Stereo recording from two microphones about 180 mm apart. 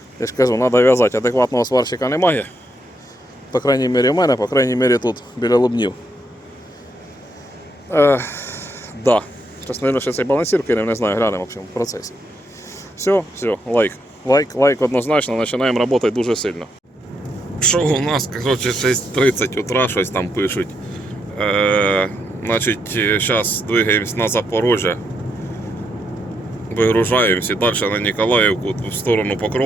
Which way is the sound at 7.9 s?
15° left (ahead or behind).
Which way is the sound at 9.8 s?
10° left (ahead or behind).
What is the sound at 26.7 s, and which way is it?
Speech, 10° left (ahead or behind).